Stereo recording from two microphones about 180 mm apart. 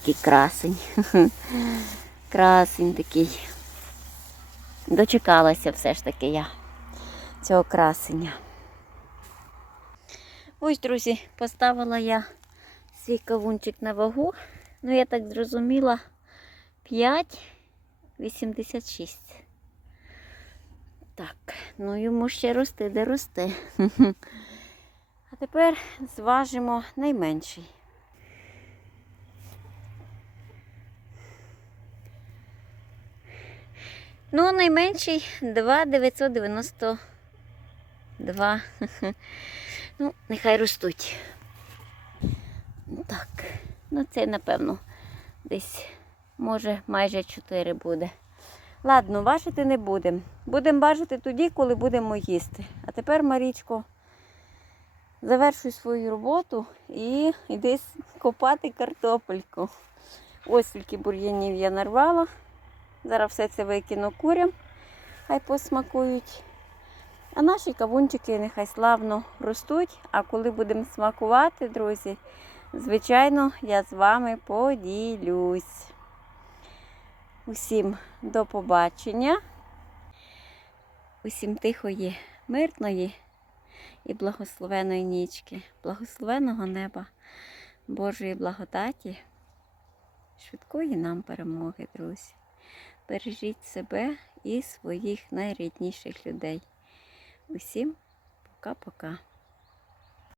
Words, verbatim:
Такий красень. Красень такий. Дочекалася все ж таки я цього красення. Ось, друзі, поставила я свій кавунчик на вагу. Ну, я так зрозуміла, п'ять вісімдесят шість. Так, ну йому ще рости, де рости. А тепер зважимо найменший. Ну, найменший два дев'ятсот дев'яносто два. Ну, нехай ростуть. Так, ну це, напевно, десь, може, майже чотири буде. Ладно, важити не будемо. Будемо важити тоді, коли будемо їсти. А тепер, Марічко, завершуй свою роботу і йди копати картопельку. Ось скільки бур'янів я нарвала. Зараз все це викину курям, хай посмакують. А наші кавунчики нехай славно ростуть. А коли будемо смакувати, друзі, звичайно, я з вами поділюсь. Усім до побачення. Усім тихої, мирної і благословеної нічки, благословеного неба, Божої благодаті, швидкої нам перемоги, друзі. Бережіть себе і своїх найрідніших людей. Усім пока-пока.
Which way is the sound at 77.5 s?
Centre (ahead or behind).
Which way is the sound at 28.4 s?
10° right (ahead or behind).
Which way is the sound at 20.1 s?
10° right (ahead or behind).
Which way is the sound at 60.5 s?
10° right (ahead or behind).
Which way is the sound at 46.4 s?
10° right (ahead or behind).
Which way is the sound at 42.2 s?
15° right (ahead or behind).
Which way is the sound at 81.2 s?
5° right (ahead or behind).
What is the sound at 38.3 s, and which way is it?
Speech, 5° right (ahead or behind).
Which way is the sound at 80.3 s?
Centre (ahead or behind).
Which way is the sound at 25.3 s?
5° left (ahead or behind).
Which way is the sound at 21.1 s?
5° right (ahead or behind).